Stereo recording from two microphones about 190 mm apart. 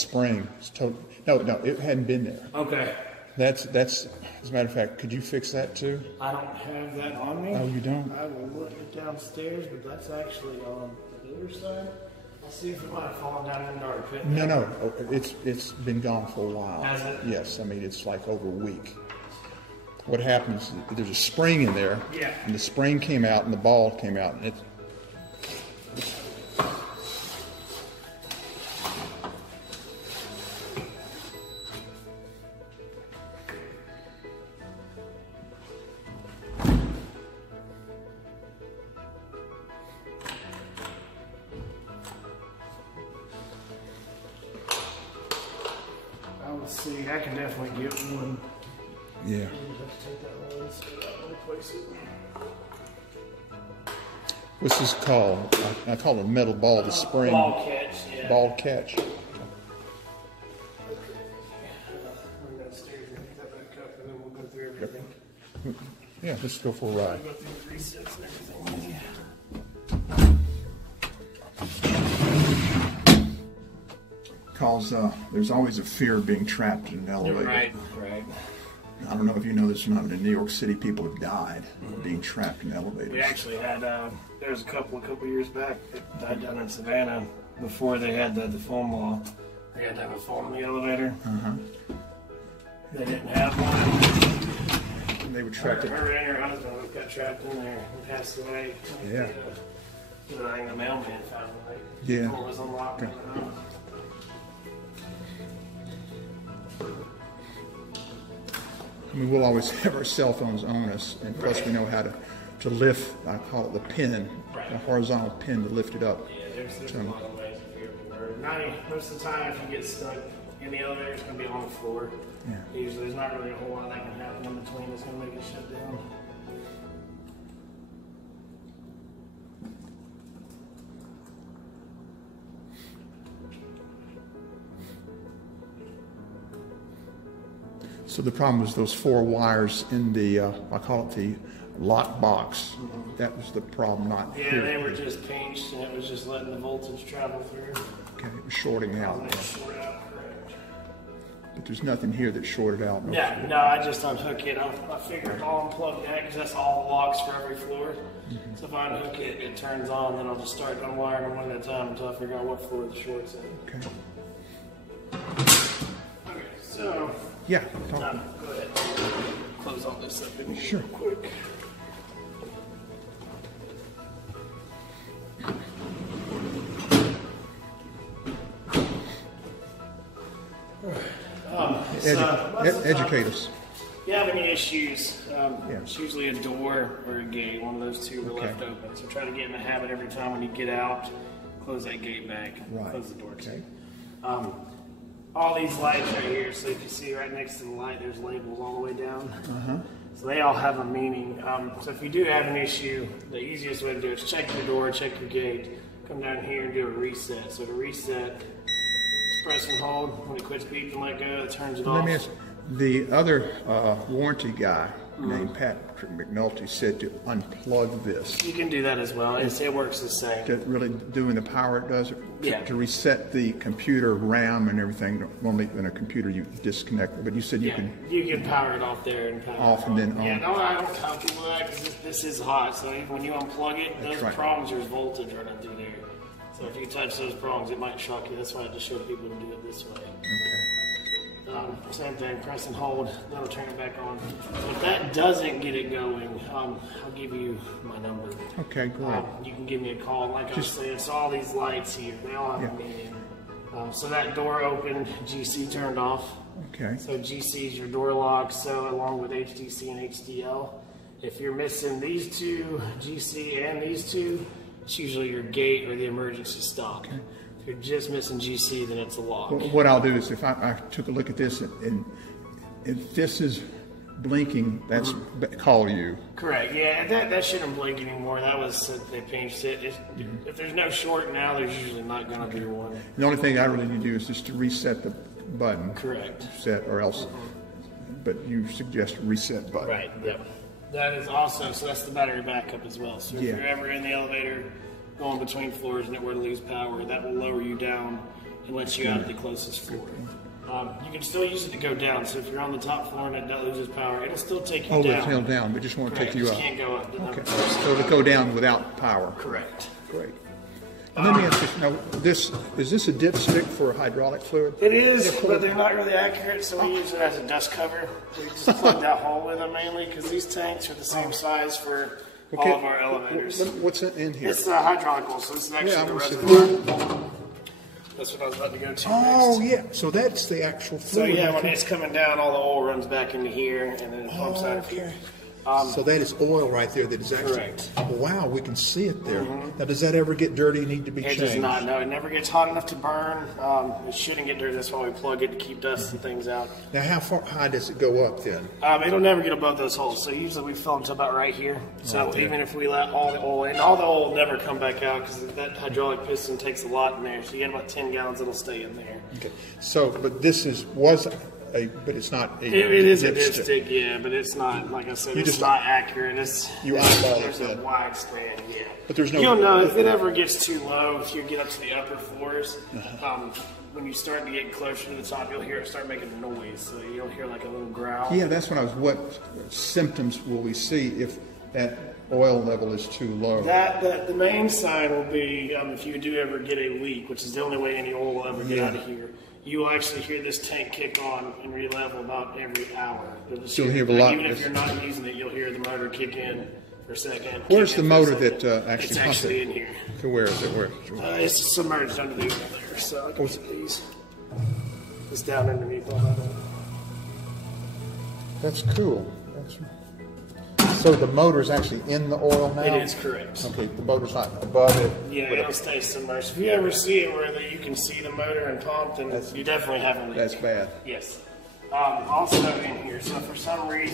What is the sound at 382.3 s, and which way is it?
A man's voice, 60° right (ahead or behind).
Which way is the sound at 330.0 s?
50° right (ahead or behind).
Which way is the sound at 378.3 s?
70° right (ahead or behind).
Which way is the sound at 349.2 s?
5° right (ahead or behind).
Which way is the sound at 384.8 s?
35° left (ahead or behind).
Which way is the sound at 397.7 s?
70° right (ahead or behind).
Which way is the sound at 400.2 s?
55° right (ahead or behind).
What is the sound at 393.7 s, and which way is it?
A man's voice, 60° right (ahead or behind).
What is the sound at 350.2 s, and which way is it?
Speech, 15° left (ahead or behind).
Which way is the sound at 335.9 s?
50° right (ahead or behind).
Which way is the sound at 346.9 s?
45° right (ahead or behind).